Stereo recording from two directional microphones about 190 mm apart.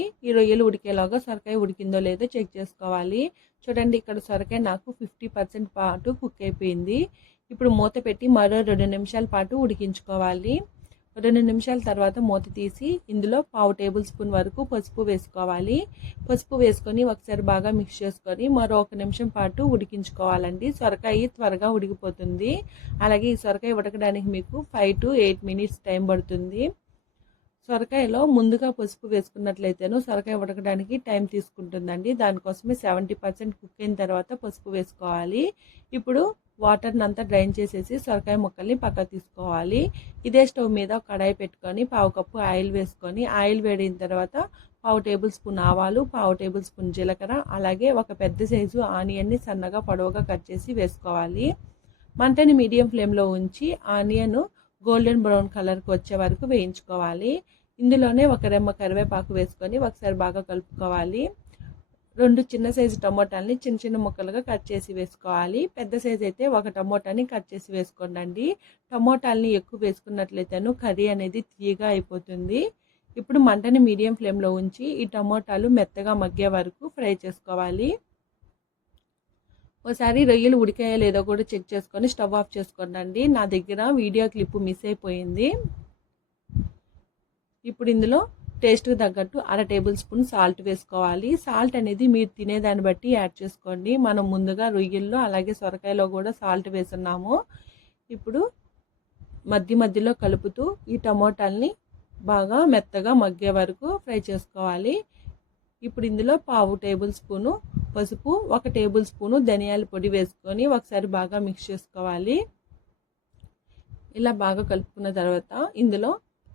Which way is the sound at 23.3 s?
50° left (ahead or behind).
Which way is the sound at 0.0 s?
50° left (ahead or behind).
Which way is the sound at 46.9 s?
50° left (ahead or behind).